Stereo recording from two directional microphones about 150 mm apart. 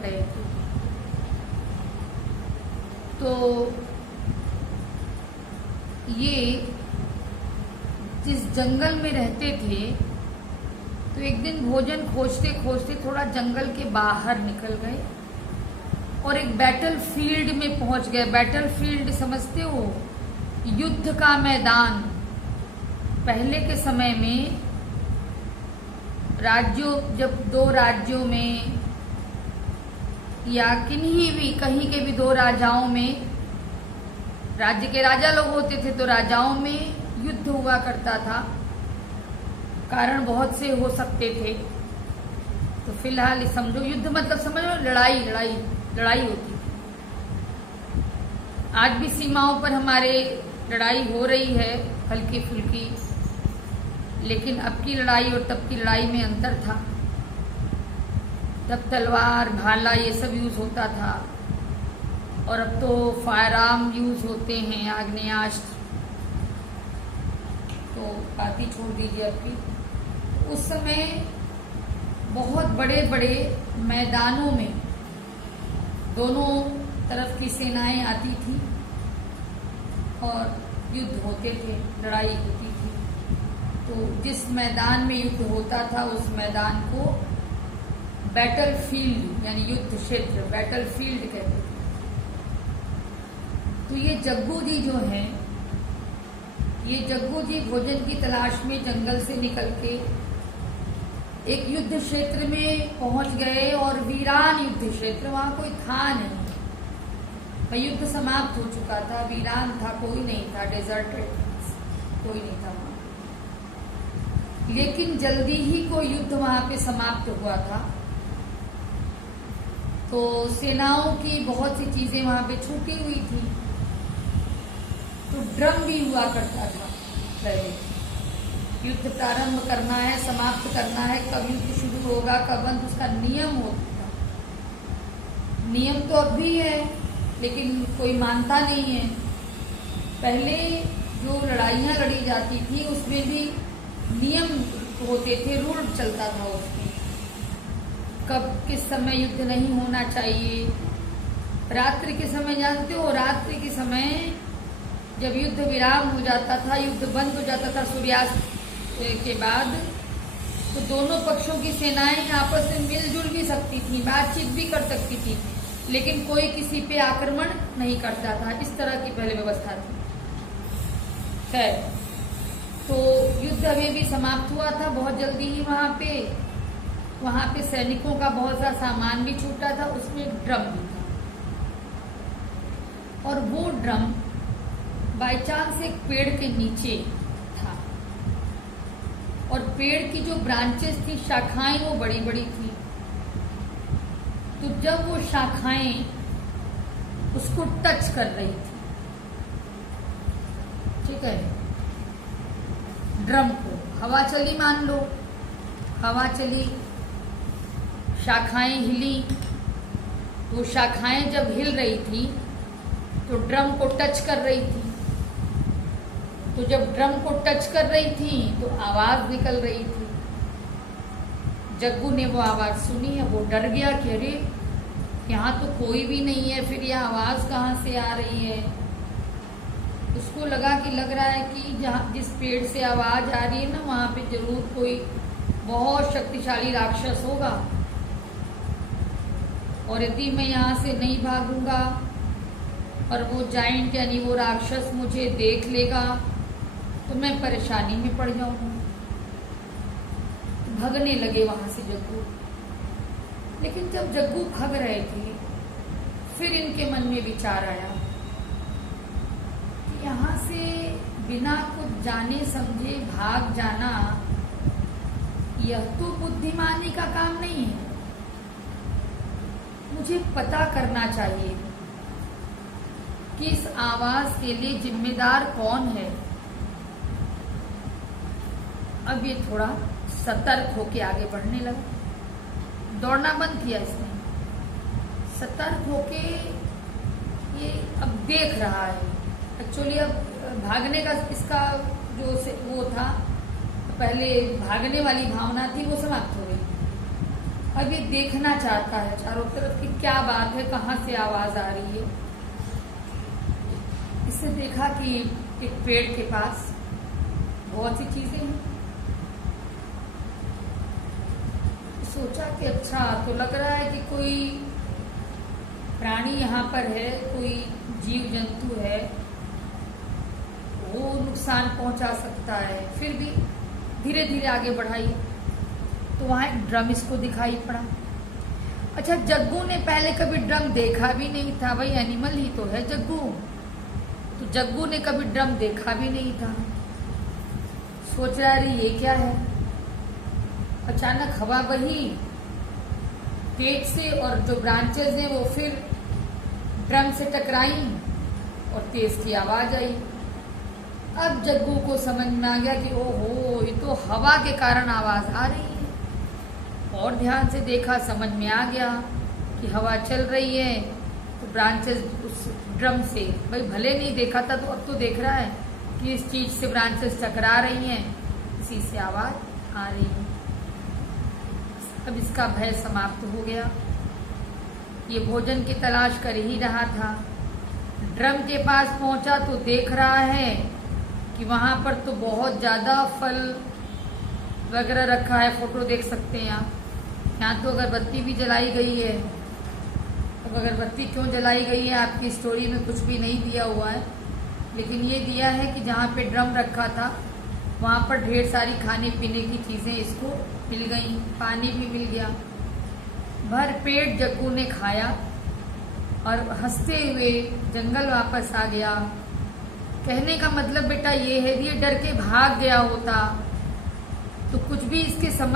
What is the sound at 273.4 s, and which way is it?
A woman's voice, 10° left (ahead or behind).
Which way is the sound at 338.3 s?
15° left (ahead or behind).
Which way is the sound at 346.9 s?
20° left (ahead or behind).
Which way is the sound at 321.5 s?
15° left (ahead or behind).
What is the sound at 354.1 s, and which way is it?
A woman's voice, 5° right (ahead or behind).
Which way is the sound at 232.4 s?
5° left (ahead or behind).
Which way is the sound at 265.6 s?
10° left (ahead or behind).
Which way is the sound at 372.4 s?
10° left (ahead or behind).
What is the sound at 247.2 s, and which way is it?
A woman's voice, 5° left (ahead or behind).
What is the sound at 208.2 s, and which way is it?
A woman's voice, 5° left (ahead or behind).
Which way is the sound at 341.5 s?
25° left (ahead or behind).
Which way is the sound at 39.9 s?
10° left (ahead or behind).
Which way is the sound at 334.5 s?
Centre (ahead or behind).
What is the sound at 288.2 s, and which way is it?
A woman's voice, 10° left (ahead or behind).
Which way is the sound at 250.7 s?
10° left (ahead or behind).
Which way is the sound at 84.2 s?
15° left (ahead or behind).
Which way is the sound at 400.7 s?
15° left (ahead or behind).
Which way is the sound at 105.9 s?
15° left (ahead or behind).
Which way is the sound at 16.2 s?
10° left (ahead or behind).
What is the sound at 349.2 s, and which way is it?
A woman's voice, 25° left (ahead or behind).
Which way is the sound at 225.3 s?
5° right (ahead or behind).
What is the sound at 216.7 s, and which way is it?
A woman's voice, 5° right (ahead or behind).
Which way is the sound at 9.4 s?
5° left (ahead or behind).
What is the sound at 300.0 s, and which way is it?
A woman's voice, 15° left (ahead or behind).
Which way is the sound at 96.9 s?
15° left (ahead or behind).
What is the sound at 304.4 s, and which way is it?
A woman's voice, 15° left (ahead or behind).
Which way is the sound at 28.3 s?
10° left (ahead or behind).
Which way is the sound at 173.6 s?
10° left (ahead or behind).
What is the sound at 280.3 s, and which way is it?
A woman's voice, 10° left (ahead or behind).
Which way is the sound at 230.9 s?
5° left (ahead or behind).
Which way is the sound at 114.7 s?
15° left (ahead or behind).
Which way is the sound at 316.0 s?
15° left (ahead or behind).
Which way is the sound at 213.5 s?
Centre (ahead or behind).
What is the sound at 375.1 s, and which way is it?
A woman's voice, 10° left (ahead or behind).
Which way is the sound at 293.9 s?
20° left (ahead or behind).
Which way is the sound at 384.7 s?
10° left (ahead or behind).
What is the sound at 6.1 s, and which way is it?
A woman's voice, 10° left (ahead or behind).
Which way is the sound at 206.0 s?
10° left (ahead or behind).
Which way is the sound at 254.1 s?
15° left (ahead or behind).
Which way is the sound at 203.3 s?
25° left (ahead or behind).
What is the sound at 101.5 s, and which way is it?
A woman's voice, 15° left (ahead or behind).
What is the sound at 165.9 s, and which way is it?
A woman's voice, 10° left (ahead or behind).